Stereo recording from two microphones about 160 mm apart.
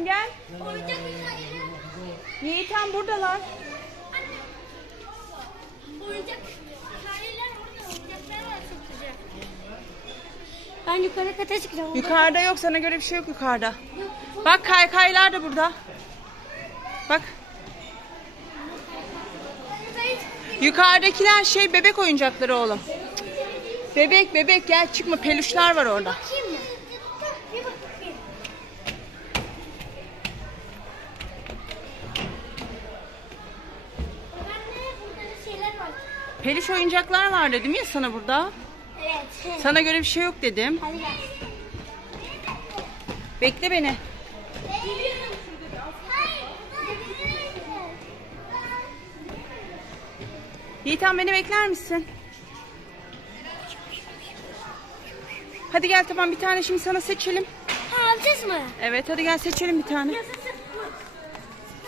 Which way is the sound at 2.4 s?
15° left (ahead or behind).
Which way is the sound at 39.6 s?
10° left (ahead or behind).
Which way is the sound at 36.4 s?
15° left (ahead or behind).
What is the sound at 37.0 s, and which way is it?
A woman's voice, centre (ahead or behind).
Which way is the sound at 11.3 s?
15° left (ahead or behind).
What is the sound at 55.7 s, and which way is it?
Speech, 10° left (ahead or behind).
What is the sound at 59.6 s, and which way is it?
Speech, 10° right (ahead or behind).